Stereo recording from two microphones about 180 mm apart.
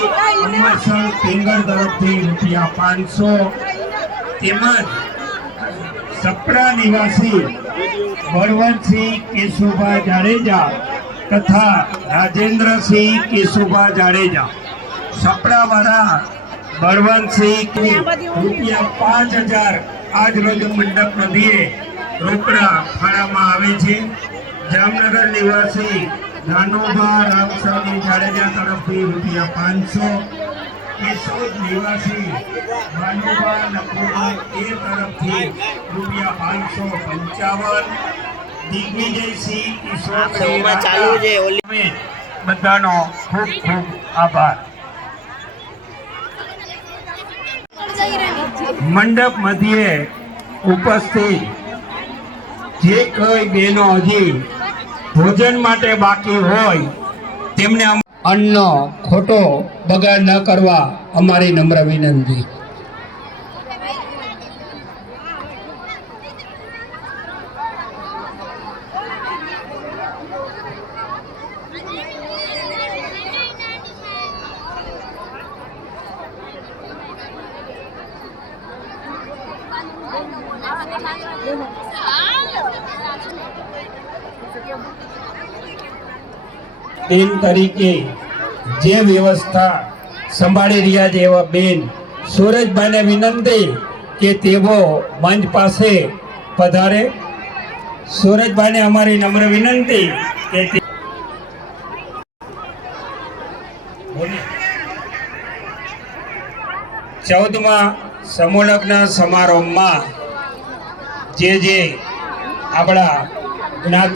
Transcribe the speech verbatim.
અમ્માસણ પિંગર તરફથી રૂપિયા પાંચસો તેમજ સપડા નિવાસી બળવંતસિંહ કેશુભા જાડેજા તથા રાજેન્દ્રસિંહ કેશુભા જાડેજા સપડાવાળા બળવંતસિંહ રૂપિયા પાંચ હજાર આજ રોજ મંડપ નદીએ રોકડા ફાળામાં આવે છે। જામનગર નિવાસી નાનોભા રામસાની જાડેજા તરફથી રૂપિયા પાંચસો, કેશોદ નિવાસી નાનોભા નકુરભાઈ એ તરફથી રૂપિયા પાંચસો પંચાવન, દિગ્વિજયસિંહ ઈશ્વરભાઈ બધાનો ખૂબ ખૂબ આભાર। મંડપ મધ્યે ઉપસ્થિત જે કોઈ બહેનો હજી ભોજન માટે બાકી હોય તેમને અન્નનો ખોટો બગાડ ન કરવા અમારી નમ્ર વિનંતી। બેન તરીકે જે વ્યવસ્થા સંભાળી રહ્યા છે એવા બેન સુરજભાઈને વિનંતી કે તેઓ મંચ પાસે પધારે। સુરજભાઈને અમારી નમ્ર વિનંતી કે ચૌદમા સમૂહલગ્ન સમારોહમાં જે જે આપણા જ્ઞાતિ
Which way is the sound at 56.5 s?
35° left (ahead or behind).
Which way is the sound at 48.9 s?
10° left (ahead or behind).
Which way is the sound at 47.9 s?
45° left (ahead or behind).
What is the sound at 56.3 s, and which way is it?
A man's voice, 10° left (ahead or behind).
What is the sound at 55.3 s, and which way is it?
A man's voice, 10° right (ahead or behind).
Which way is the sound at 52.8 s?
20° right (ahead or behind).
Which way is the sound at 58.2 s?
35° left (ahead or behind).